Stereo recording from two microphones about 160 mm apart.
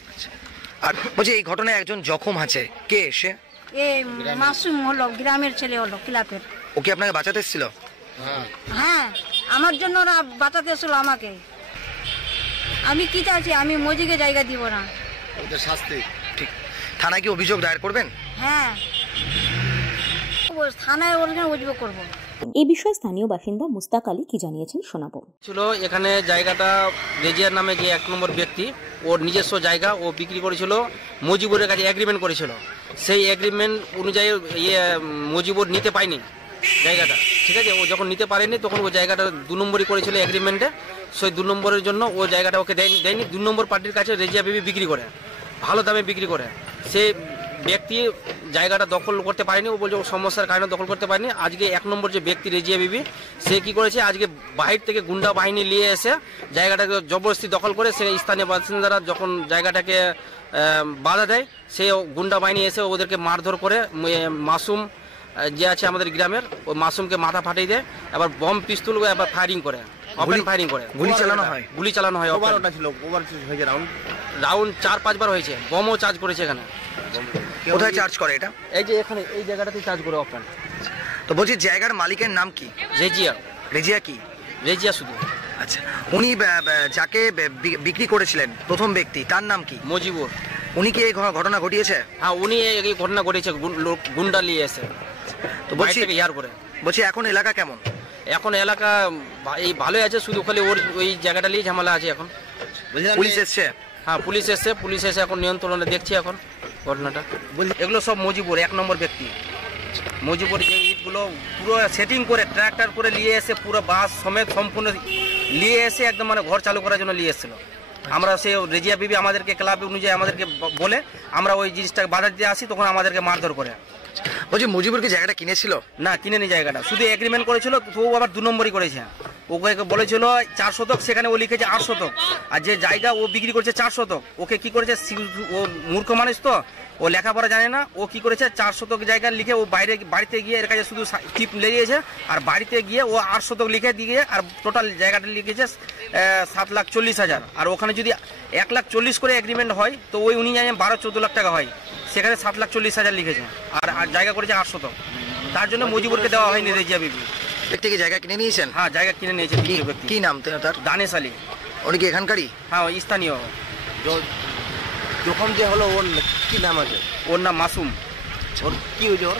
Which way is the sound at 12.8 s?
35° left (ahead or behind).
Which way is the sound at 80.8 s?
20° left (ahead or behind).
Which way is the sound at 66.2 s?
5° left (ahead or behind).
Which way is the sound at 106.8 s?
5° left (ahead or behind).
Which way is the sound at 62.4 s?
40° left (ahead or behind).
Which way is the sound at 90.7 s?
15° left (ahead or behind).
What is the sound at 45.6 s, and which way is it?
A man's voice, 5° left (ahead or behind).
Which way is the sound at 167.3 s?
15° left (ahead or behind).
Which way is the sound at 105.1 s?
Centre (ahead or behind).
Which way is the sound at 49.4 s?
30° left (ahead or behind).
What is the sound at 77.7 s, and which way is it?
Speech, 20° left (ahead or behind).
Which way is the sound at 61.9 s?
5° left (ahead or behind).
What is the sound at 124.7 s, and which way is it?
A man's voice, 25° left (ahead or behind).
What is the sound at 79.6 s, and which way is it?
A man's voice, centre (ahead or behind).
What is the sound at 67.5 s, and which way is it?
A man's voice, 35° left (ahead or behind).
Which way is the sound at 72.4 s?
35° right (ahead or behind).